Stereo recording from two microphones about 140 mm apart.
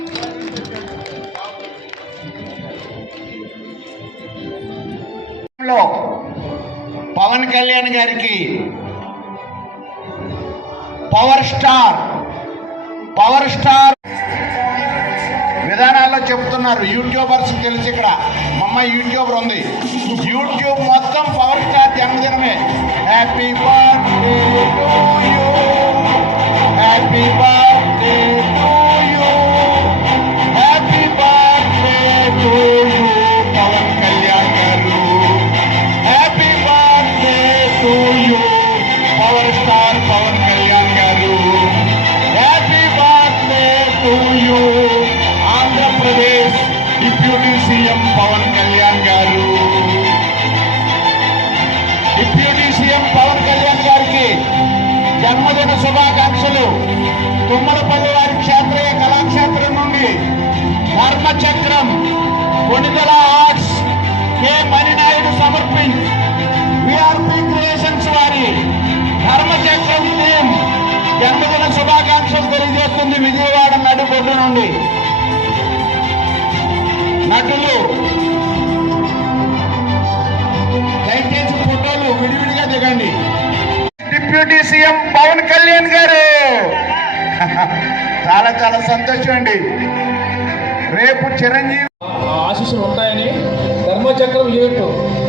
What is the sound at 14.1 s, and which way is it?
Music, 90° left.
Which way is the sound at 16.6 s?
45° right (ahead or behind).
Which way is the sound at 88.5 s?
90° left.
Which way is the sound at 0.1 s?
25° left (ahead or behind).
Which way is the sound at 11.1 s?
55° right (ahead or behind).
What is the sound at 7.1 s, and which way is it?
A man's voice, 55° right (ahead or behind).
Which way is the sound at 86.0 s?
90° left.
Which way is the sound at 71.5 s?
50° right (ahead or behind).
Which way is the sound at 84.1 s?
90° left.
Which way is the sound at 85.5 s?
15° right (ahead or behind).